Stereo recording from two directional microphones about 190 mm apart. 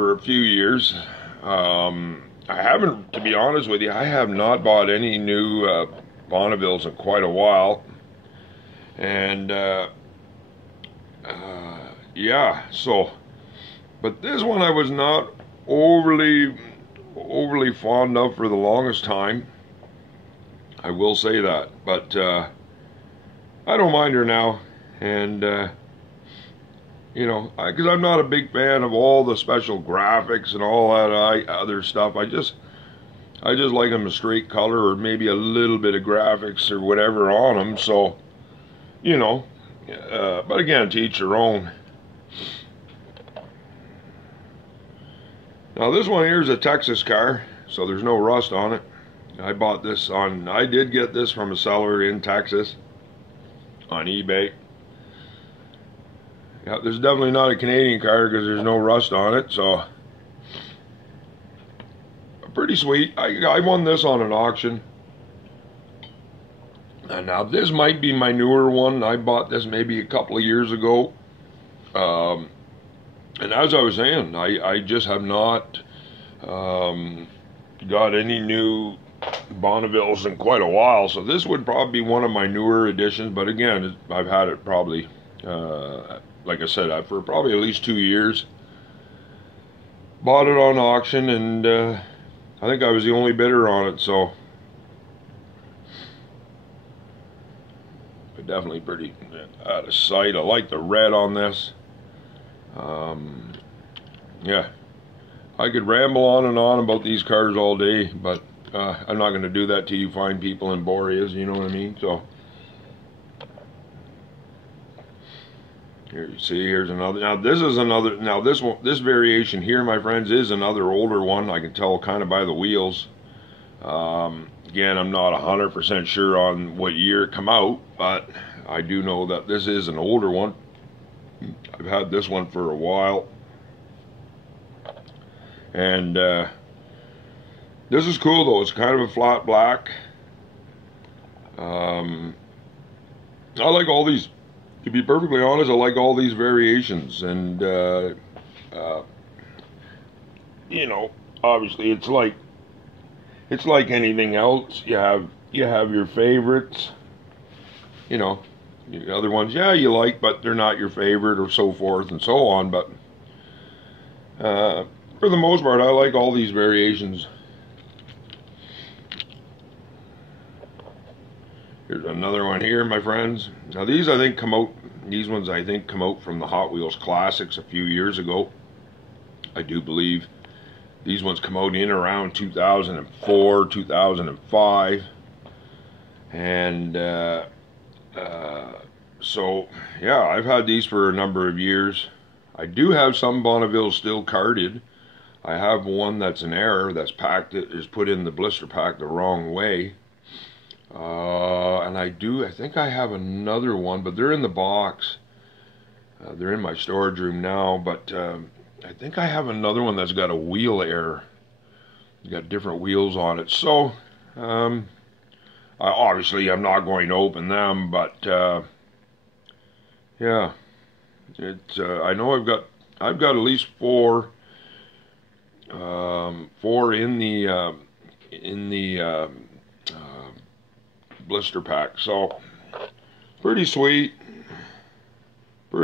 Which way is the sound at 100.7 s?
20° left (ahead or behind).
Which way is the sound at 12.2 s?
10° left (ahead or behind).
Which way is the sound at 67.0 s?
30° left (ahead or behind).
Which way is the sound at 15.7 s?
20° left (ahead or behind).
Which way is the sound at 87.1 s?
20° left (ahead or behind).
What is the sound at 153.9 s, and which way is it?
Speech, 40° right (ahead or behind).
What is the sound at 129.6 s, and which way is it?
Speech, centre (ahead or behind).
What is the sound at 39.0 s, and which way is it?
Speech, centre (ahead or behind).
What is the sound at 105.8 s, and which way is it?
Speech, 15° left (ahead or behind).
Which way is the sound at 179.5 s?
15° left (ahead or behind).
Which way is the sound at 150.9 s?
25° right (ahead or behind).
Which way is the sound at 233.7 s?
15° left (ahead or behind).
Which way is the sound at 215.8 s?
15° left (ahead or behind).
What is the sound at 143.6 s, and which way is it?
Speech, 20° left (ahead or behind).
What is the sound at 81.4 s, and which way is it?
Speech, 15° left (ahead or behind).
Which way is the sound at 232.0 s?
25° left (ahead or behind).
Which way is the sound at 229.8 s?
30° left (ahead or behind).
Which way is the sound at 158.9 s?
15° left (ahead or behind).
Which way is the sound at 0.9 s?
30° left (ahead or behind).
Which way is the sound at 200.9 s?
20° left (ahead or behind).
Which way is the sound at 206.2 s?
20° left (ahead or behind).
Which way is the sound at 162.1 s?
10° left (ahead or behind).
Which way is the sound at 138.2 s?
20° left (ahead or behind).